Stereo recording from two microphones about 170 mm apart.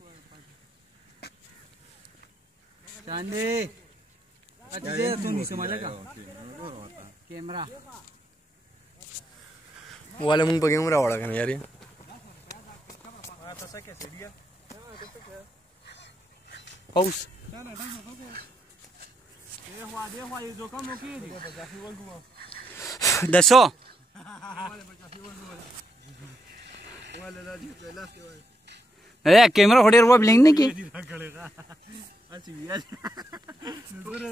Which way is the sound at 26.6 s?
90° right.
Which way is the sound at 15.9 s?
90° left.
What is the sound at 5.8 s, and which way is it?
Snake, 30° right (ahead or behind).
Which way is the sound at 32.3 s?
25° right (ahead or behind).